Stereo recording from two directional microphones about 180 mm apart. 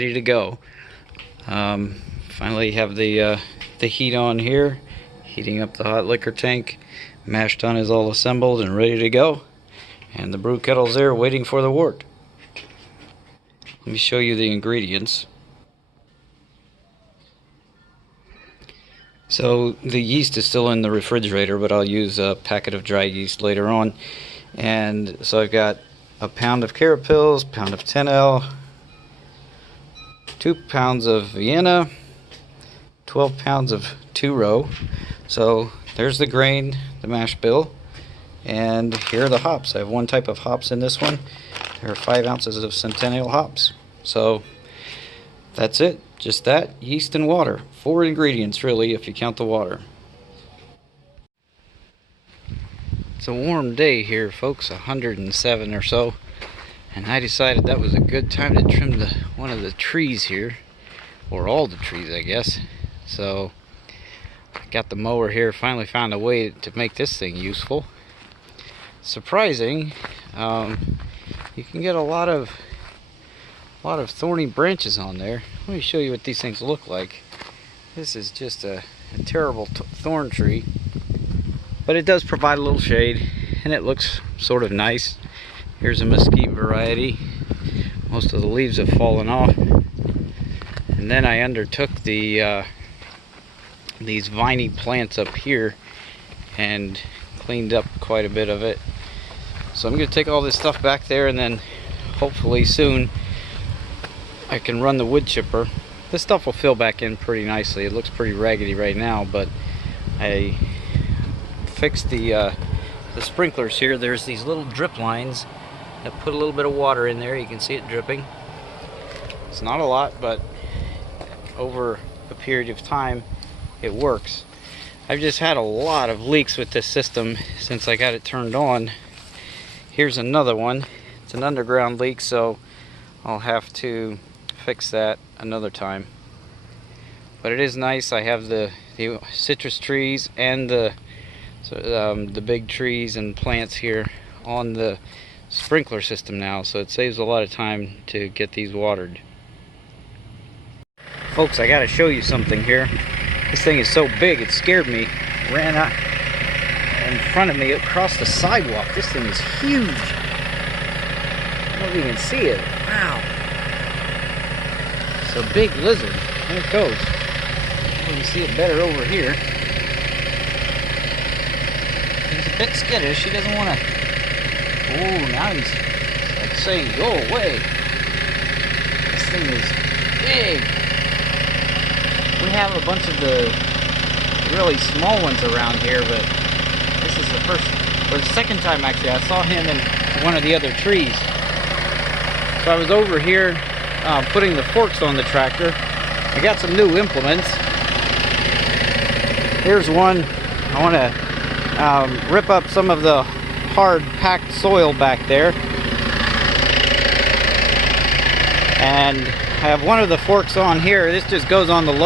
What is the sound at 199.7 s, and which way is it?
Speech, centre (ahead or behind).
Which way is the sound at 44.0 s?
Centre (ahead or behind).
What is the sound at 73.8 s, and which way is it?
Speech, 5° right (ahead or behind).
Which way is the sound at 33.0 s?
10° left (ahead or behind).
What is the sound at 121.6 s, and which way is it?
Speech, 10° right (ahead or behind).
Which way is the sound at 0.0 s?
Centre (ahead or behind).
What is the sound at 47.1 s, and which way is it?
Speech, centre (ahead or behind).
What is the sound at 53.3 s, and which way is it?
Speech, 5° left (ahead or behind).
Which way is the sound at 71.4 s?
5° right (ahead or behind).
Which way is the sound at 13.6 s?
5° left (ahead or behind).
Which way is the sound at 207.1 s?
55° left (ahead or behind).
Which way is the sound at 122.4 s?
Centre (ahead or behind).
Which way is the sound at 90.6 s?
Centre (ahead or behind).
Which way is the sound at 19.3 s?
5° left (ahead or behind).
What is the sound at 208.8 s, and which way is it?
Speech, 5° left (ahead or behind).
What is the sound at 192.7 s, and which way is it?
Speech, 5° left (ahead or behind).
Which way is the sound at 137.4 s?
Centre (ahead or behind).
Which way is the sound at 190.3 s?
Centre (ahead or behind).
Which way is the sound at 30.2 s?
10° left (ahead or behind).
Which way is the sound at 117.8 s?
Centre (ahead or behind).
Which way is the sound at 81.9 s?
20° left (ahead or behind).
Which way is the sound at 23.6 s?
5° left (ahead or behind).